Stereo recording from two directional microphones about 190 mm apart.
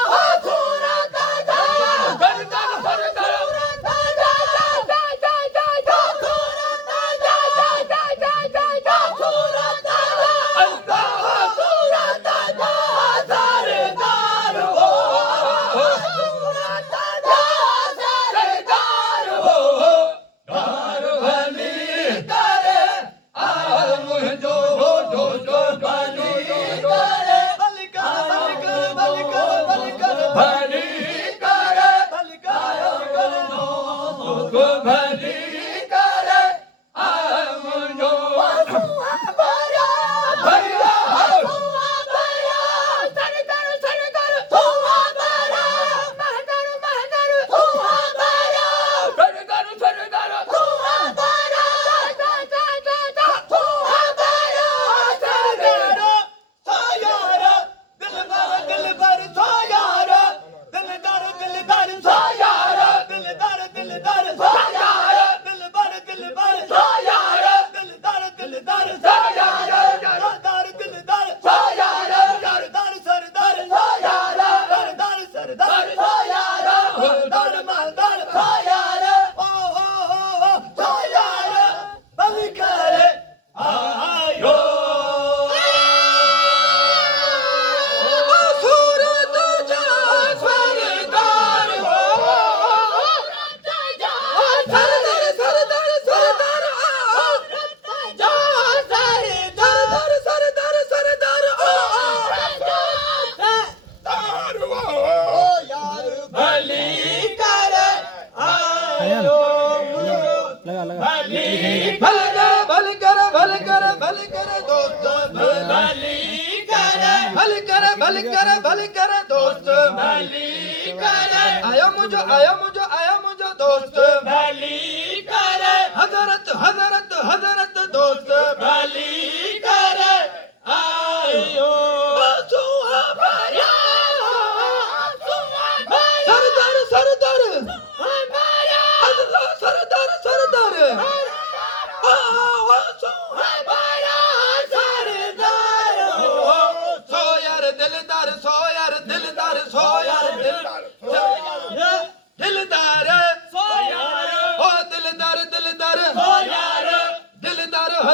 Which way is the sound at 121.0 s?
50° left (ahead or behind).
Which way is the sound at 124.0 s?
45° left (ahead or behind).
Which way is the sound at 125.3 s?
35° left (ahead or behind).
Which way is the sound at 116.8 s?
40° left (ahead or behind).